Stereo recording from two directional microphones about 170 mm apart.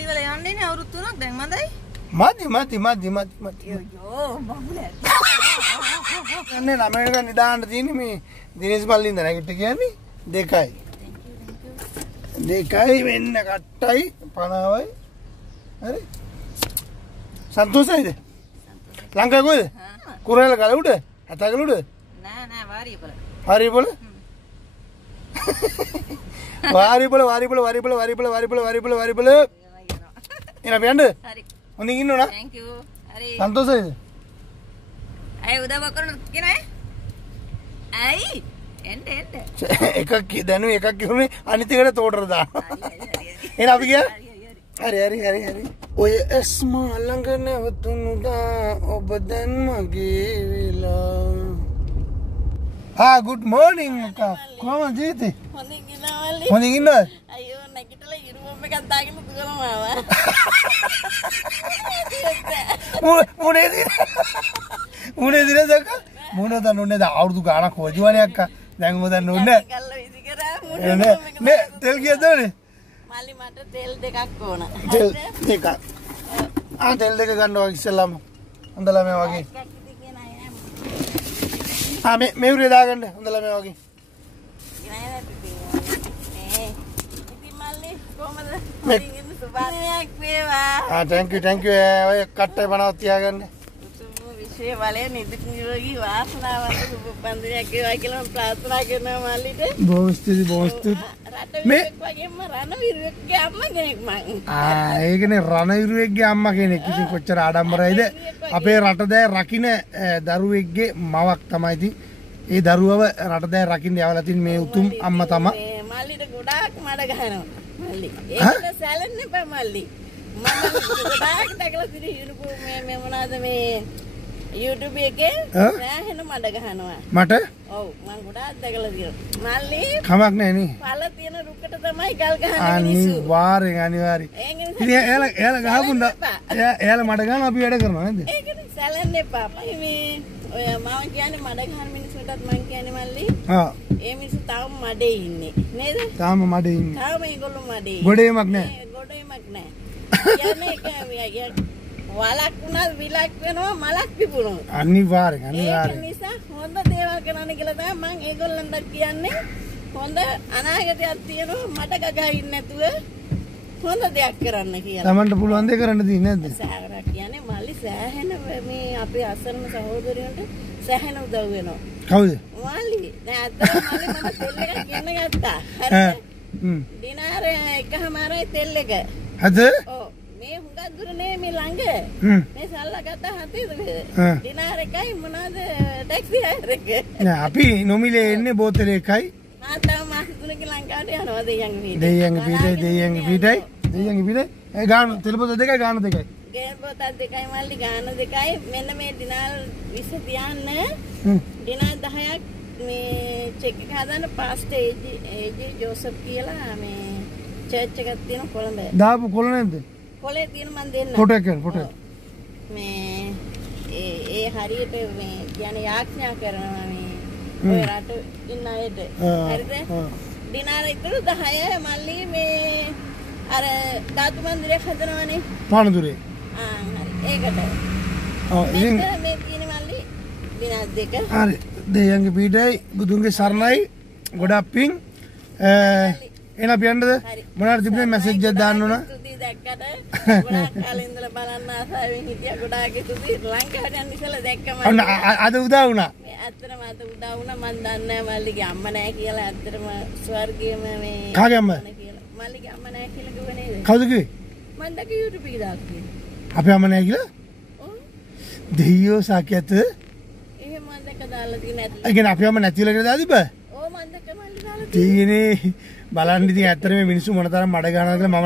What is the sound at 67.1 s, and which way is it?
A man's voice, 10° left (ahead or behind).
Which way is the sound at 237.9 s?
15° left (ahead or behind).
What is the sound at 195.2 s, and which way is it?
A man's voice, 25° left (ahead or behind).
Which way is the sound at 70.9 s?
15° left (ahead or behind).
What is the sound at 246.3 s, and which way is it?
Speech, 25° right (ahead or behind).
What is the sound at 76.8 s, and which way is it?
Speech, 35° left (ahead or behind).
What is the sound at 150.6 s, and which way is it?
Speech, 25° right (ahead or behind).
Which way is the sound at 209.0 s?
5° right (ahead or behind).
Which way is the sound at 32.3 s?
20° right (ahead or behind).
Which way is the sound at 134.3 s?
20° right (ahead or behind).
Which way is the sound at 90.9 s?
10° left (ahead or behind).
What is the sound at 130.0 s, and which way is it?
Speech, 10° left (ahead or behind).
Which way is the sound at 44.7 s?
10° left (ahead or behind).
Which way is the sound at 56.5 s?
10° left (ahead or behind).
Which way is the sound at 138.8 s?
30° right (ahead or behind).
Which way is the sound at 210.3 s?
25° right (ahead or behind).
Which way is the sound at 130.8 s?
20° right (ahead or behind).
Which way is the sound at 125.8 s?
25° right (ahead or behind).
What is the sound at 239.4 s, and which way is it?
Speech, 30° right (ahead or behind).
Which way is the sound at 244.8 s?
5° left (ahead or behind).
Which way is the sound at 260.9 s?
25° right (ahead or behind).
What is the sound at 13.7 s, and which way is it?
Speech, 25° left (ahead or behind).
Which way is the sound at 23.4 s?
10° left (ahead or behind).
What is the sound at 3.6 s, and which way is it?
Speech, 15° right (ahead or behind).